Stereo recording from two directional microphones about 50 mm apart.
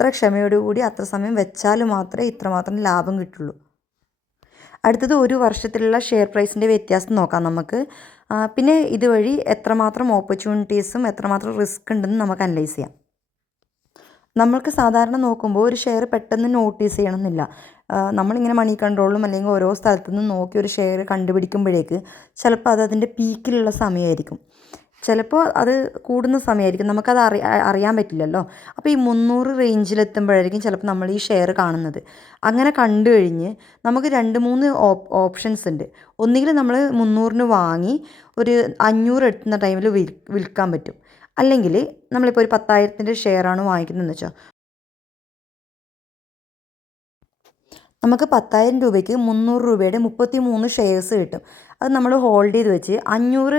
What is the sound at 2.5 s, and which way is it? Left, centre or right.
A woman's voice, left.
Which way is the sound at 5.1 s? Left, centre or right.
Left.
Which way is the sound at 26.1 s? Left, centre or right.
Left.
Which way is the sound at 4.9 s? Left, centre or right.
Left.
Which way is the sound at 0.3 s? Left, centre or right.
Left.